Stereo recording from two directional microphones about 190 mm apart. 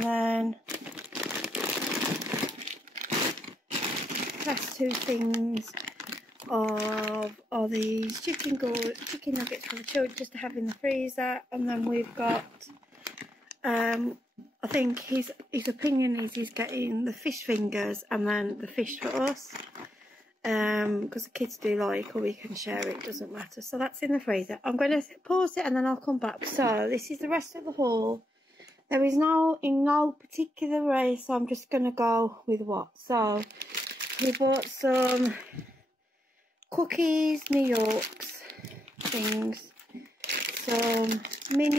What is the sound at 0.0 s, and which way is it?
Typewriter, 5° left (ahead or behind).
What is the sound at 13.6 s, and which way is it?
Speech, centre (ahead or behind).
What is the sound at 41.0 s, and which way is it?
Speech, 50° right (ahead or behind).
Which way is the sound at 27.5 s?
20° right (ahead or behind).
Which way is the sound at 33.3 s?
55° right (ahead or behind).